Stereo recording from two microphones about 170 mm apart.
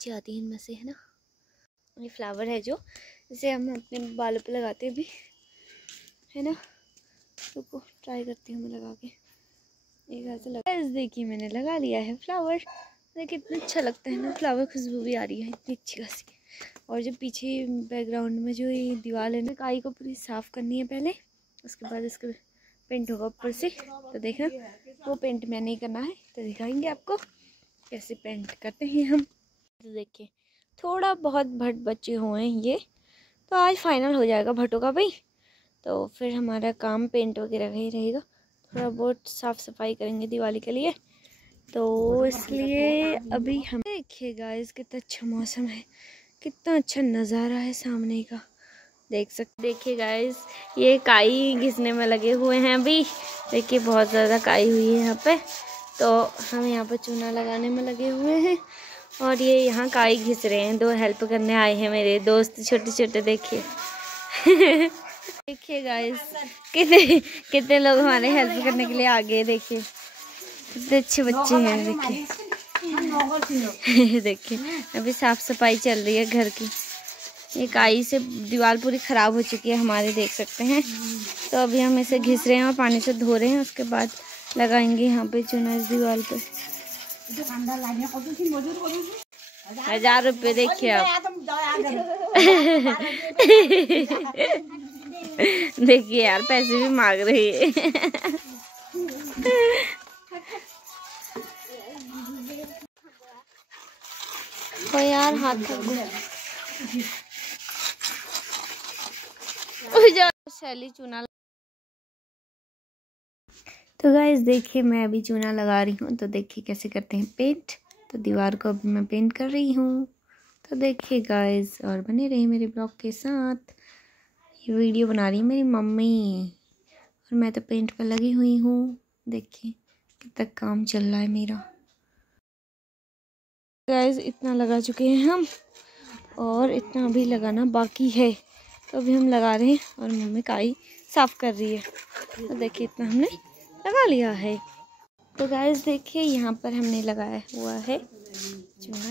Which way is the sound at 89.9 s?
5° left (ahead or behind).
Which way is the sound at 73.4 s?
Centre (ahead or behind).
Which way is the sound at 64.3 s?
Centre (ahead or behind).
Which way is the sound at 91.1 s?
20° right (ahead or behind).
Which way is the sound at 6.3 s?
5° left (ahead or behind).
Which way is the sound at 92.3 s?
Centre (ahead or behind).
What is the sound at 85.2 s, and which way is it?
Speech, 5° left (ahead or behind).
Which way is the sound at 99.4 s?
5° right (ahead or behind).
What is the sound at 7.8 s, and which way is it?
Speech, 10° left (ahead or behind).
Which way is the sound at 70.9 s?
5° left (ahead or behind).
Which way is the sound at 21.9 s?
10° left (ahead or behind).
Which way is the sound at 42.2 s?
15° right (ahead or behind).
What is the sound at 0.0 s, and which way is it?
Speech, centre (ahead or behind).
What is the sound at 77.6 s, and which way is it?
Speech, centre (ahead or behind).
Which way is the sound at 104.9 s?
Centre (ahead or behind).